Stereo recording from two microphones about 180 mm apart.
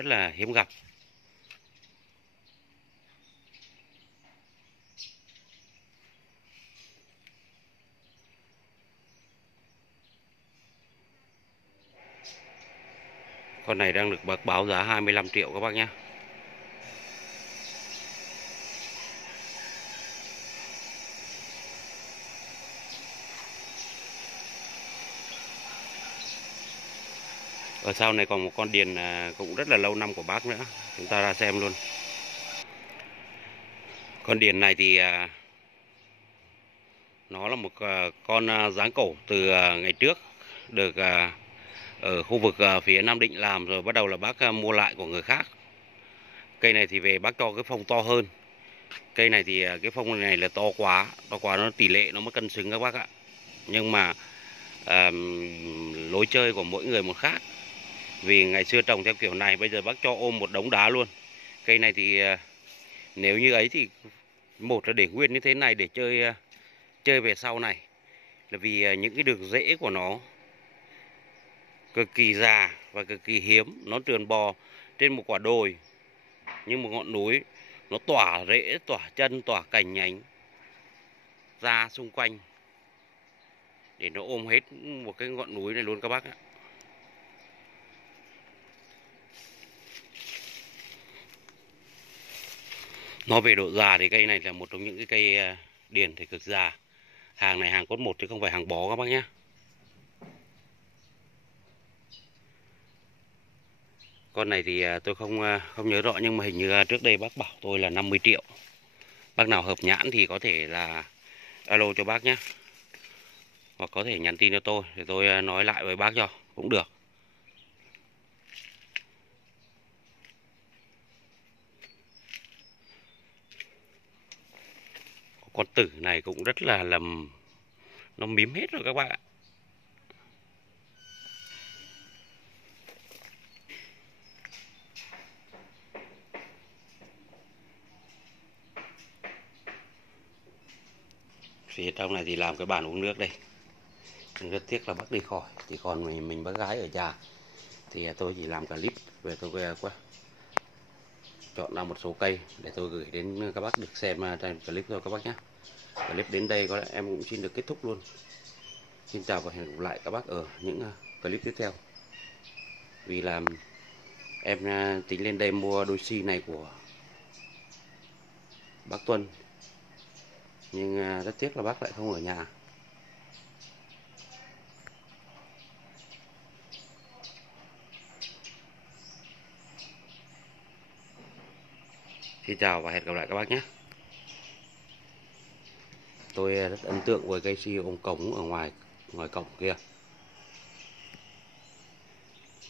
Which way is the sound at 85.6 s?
20° right (ahead or behind).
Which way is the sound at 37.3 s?
15° right (ahead or behind).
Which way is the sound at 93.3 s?
20° right (ahead or behind).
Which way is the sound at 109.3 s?
20° right (ahead or behind).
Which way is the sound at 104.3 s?
5° right (ahead or behind).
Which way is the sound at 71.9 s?
20° right (ahead or behind).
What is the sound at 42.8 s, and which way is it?
Speech, 15° right (ahead or behind).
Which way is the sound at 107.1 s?
10° left (ahead or behind).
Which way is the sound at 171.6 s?
20° right (ahead or behind).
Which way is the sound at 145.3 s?
20° right (ahead or behind).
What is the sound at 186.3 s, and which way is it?
Speech, 15° right (ahead or behind).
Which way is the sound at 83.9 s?
30° right (ahead or behind).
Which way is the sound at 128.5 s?
15° right (ahead or behind).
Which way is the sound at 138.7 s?
40° left (ahead or behind).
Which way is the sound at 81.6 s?
20° right (ahead or behind).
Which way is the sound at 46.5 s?
15° right (ahead or behind).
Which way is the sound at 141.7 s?
Centre (ahead or behind).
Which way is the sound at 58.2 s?
15° right (ahead or behind).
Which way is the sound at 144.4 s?
Centre (ahead or behind).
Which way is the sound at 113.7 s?
25° right (ahead or behind).